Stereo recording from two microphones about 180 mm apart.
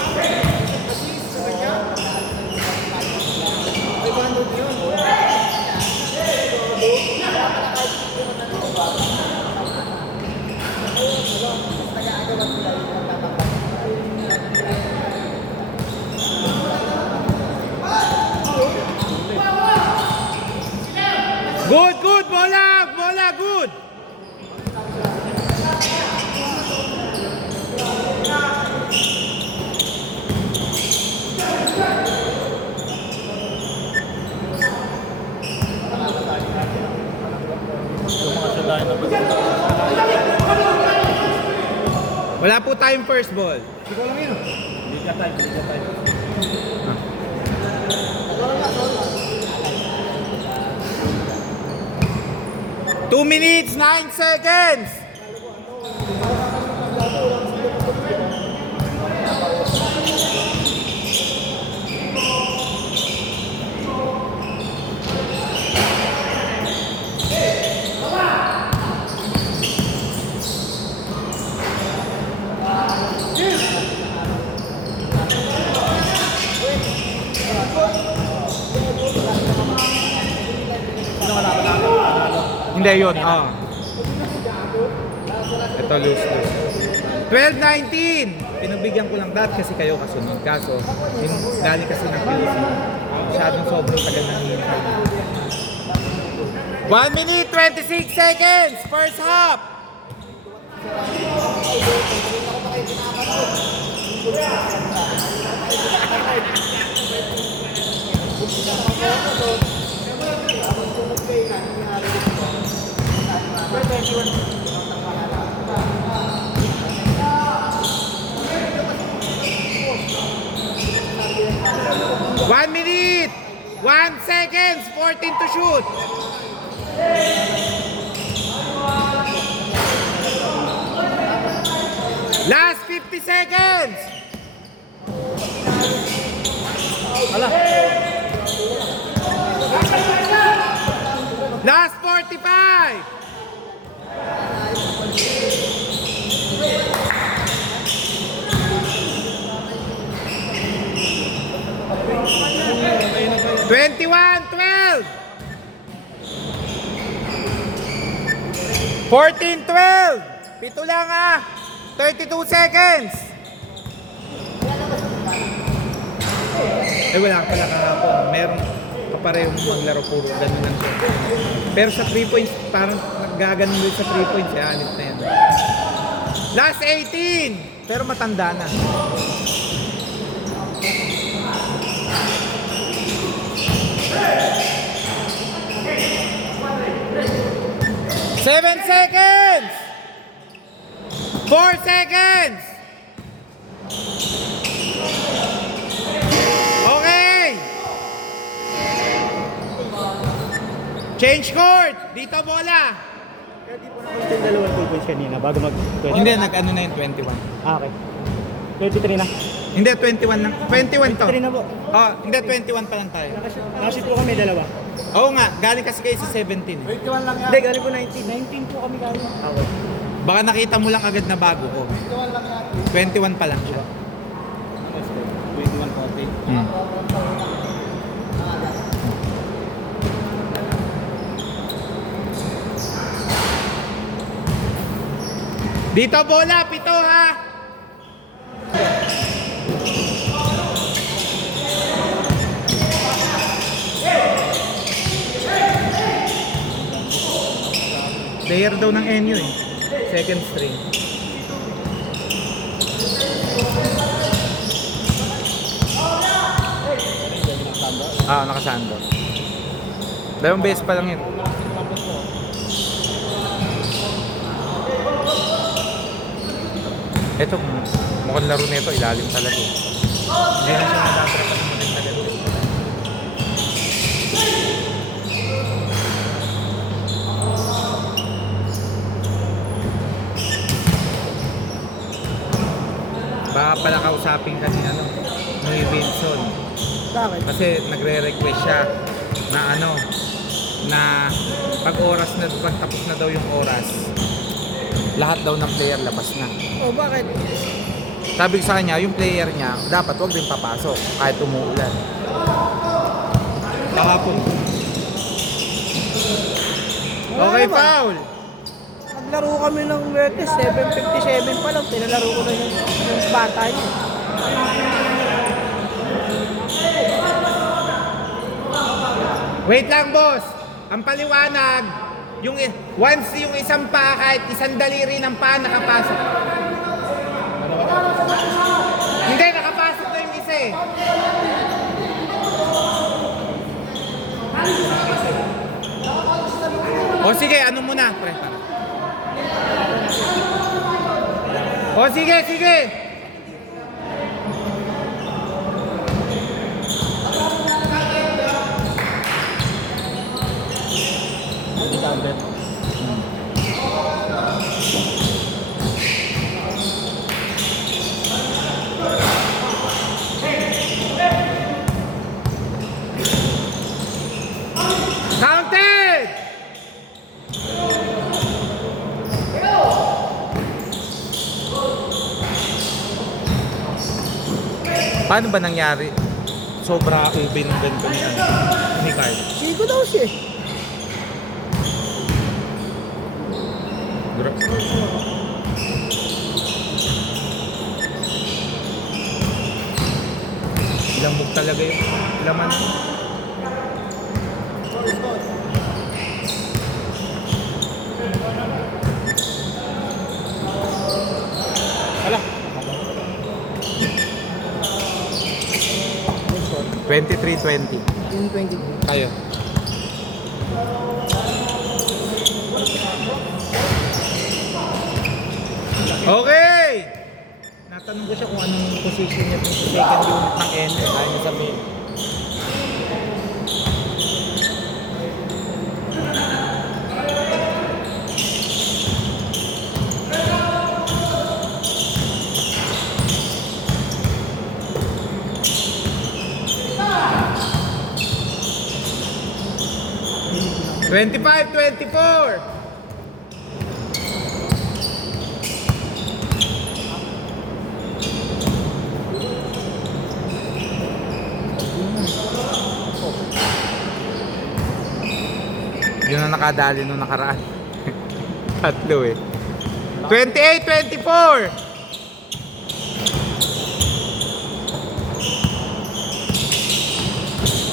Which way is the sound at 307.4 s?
65° left (ahead or behind).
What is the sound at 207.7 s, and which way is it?
Speech, 40° right (ahead or behind).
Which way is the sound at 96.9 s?
25° left (ahead or behind).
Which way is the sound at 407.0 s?
20° right (ahead or behind).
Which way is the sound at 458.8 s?
Centre (ahead or behind).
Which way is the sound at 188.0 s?
25° right (ahead or behind).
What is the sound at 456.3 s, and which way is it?
Speech, 15° right (ahead or behind).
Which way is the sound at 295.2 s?
30° left (ahead or behind).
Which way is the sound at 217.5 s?
60° right (ahead or behind).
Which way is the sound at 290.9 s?
65° left (ahead or behind).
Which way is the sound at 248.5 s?
65° left (ahead or behind).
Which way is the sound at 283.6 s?
65° left (ahead or behind).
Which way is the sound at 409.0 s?
35° left (ahead or behind).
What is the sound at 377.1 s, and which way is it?
Speech, 40° left (ahead or behind).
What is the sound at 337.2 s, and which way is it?
Speech, 55° left (ahead or behind).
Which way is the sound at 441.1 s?
70° left (ahead or behind).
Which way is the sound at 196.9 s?
50° left (ahead or behind).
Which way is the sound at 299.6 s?
15° right (ahead or behind).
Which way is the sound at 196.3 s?
45° right (ahead or behind).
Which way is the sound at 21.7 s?
65° left (ahead or behind).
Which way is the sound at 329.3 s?
60° left (ahead or behind).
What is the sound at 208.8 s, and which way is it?
Speech, 30° right (ahead or behind).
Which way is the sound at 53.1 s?
55° left (ahead or behind).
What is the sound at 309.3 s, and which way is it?
A woman's voice, 15° right (ahead or behind).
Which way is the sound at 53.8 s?
25° left (ahead or behind).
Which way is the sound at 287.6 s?
65° left (ahead or behind).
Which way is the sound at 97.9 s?
20° right (ahead or behind).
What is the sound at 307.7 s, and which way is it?
A man's voice, 60° left (ahead or behind).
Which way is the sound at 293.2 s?
50° left (ahead or behind).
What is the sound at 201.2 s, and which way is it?
A man's voice, 50° left (ahead or behind).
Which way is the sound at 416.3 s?
70° left (ahead or behind).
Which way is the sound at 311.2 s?
5° left (ahead or behind).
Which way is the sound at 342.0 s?
65° left (ahead or behind).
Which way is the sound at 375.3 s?
10° right (ahead or behind).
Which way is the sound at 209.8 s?
60° left (ahead or behind).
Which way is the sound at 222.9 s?
45° left (ahead or behind).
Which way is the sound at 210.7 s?
70° left (ahead or behind).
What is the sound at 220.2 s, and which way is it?
Speech, 45° left (ahead or behind).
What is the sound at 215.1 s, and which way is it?
Speech, 45° left (ahead or behind).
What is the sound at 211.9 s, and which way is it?
Speech, 55° left (ahead or behind).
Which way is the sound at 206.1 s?
40° left (ahead or behind).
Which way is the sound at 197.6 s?
50° right (ahead or behind).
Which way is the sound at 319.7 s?
60° left (ahead or behind).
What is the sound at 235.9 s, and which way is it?
A man's voice, 60° left (ahead or behind).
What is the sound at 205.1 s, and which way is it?
Speech, 40° right (ahead or behind).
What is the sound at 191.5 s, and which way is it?
A man's voice, 50° left (ahead or behind).